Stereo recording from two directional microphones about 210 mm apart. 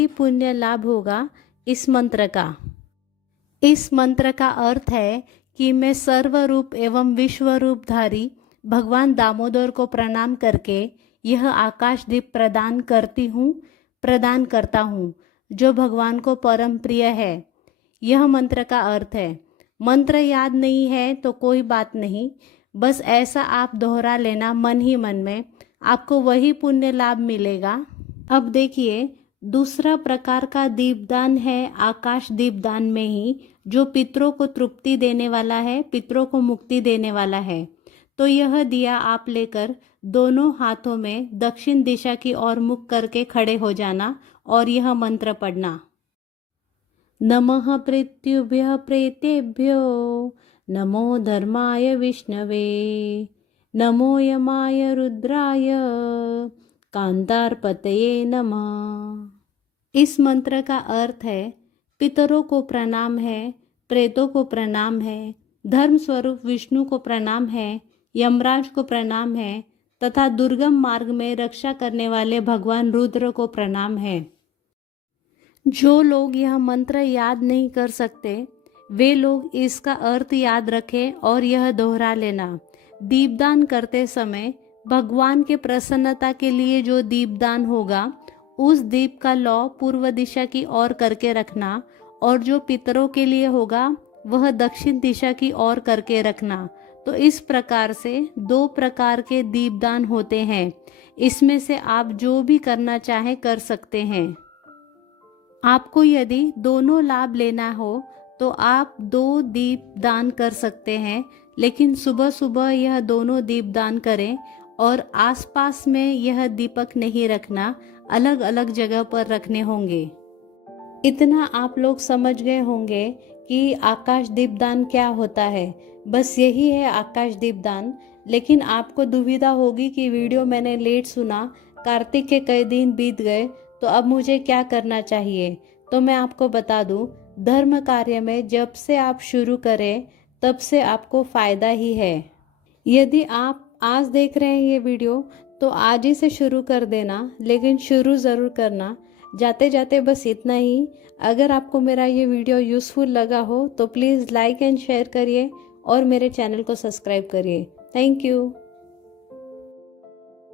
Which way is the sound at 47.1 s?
30° left (ahead or behind).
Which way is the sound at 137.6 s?
40° left (ahead or behind).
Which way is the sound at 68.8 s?
35° left (ahead or behind).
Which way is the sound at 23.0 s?
45° left (ahead or behind).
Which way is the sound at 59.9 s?
35° left (ahead or behind).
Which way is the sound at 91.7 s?
40° left (ahead or behind).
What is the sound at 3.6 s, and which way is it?
A woman's voice, 45° left (ahead or behind).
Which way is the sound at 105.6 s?
45° left (ahead or behind).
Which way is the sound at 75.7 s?
45° left (ahead or behind).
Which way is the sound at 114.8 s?
40° left (ahead or behind).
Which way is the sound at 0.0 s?
40° left (ahead or behind).